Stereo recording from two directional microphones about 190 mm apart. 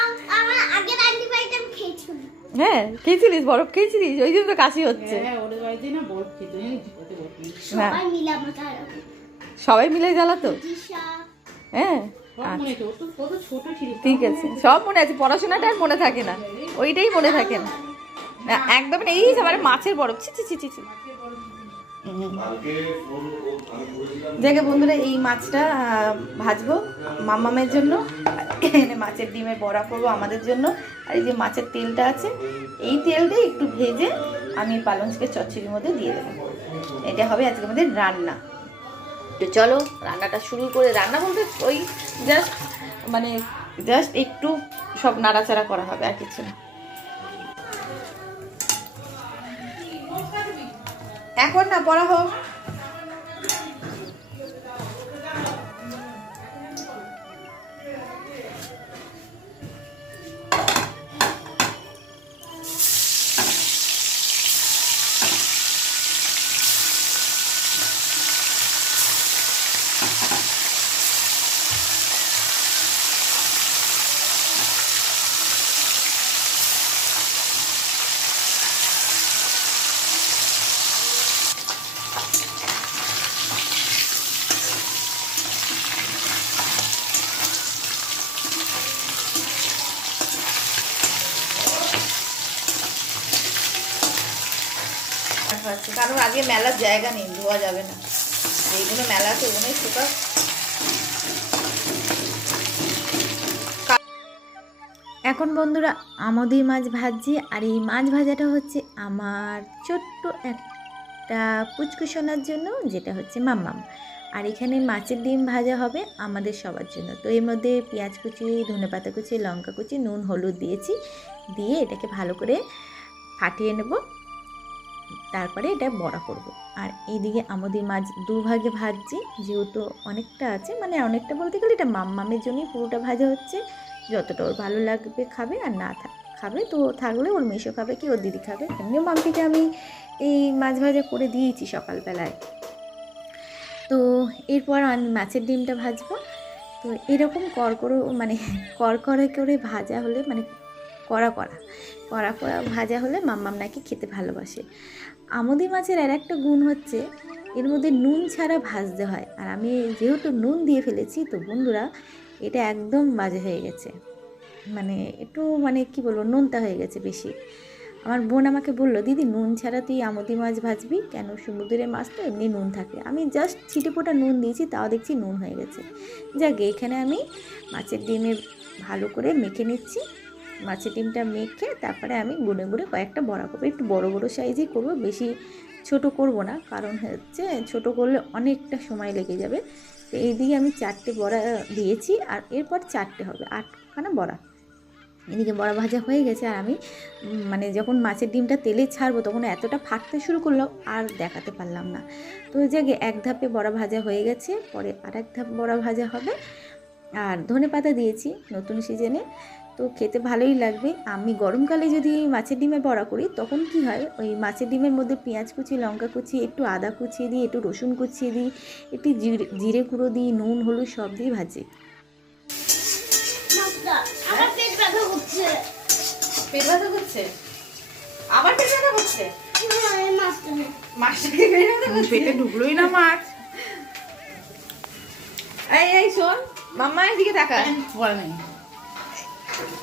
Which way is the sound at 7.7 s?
5° right (ahead or behind).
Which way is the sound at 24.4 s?
5° right (ahead or behind).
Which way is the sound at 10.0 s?
10° right (ahead or behind).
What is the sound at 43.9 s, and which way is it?
Speech, 5° right (ahead or behind).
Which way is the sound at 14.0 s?
10° right (ahead or behind).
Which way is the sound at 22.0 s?
Centre (ahead or behind).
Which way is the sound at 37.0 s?
Centre (ahead or behind).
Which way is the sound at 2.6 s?
10° right (ahead or behind).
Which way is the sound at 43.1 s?
20° right (ahead or behind).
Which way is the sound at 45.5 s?
10° left (ahead or behind).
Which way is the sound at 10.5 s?
Centre (ahead or behind).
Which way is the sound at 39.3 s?
5° right (ahead or behind).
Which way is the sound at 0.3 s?
Centre (ahead or behind).